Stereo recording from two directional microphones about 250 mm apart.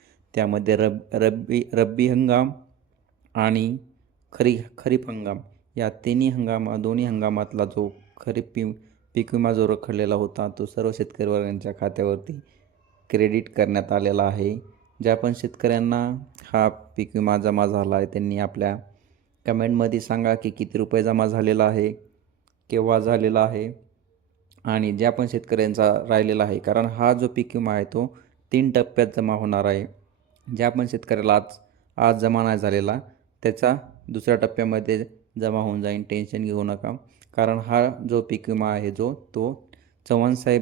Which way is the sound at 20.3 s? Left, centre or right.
Right.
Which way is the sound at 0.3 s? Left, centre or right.
Right.